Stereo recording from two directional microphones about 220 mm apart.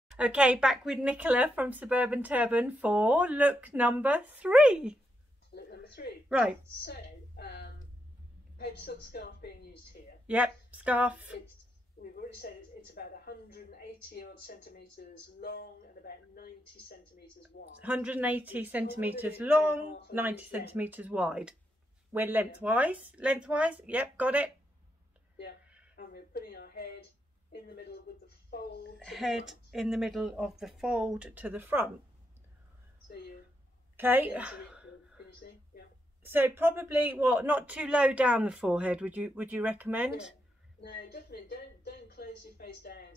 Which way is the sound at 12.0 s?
40° left (ahead or behind).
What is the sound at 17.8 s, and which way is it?
Speech, 5° right (ahead or behind).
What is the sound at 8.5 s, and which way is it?
A woman's voice, 45° left (ahead or behind).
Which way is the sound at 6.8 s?
50° left (ahead or behind).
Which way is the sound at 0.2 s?
5° right (ahead or behind).